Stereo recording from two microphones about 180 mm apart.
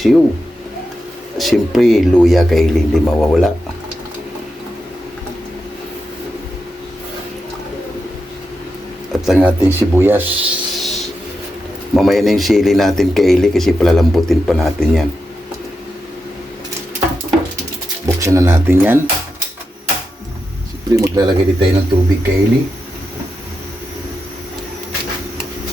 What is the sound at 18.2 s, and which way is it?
Speech, 15° right (ahead or behind).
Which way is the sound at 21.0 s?
20° right (ahead or behind).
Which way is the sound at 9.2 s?
5° right (ahead or behind).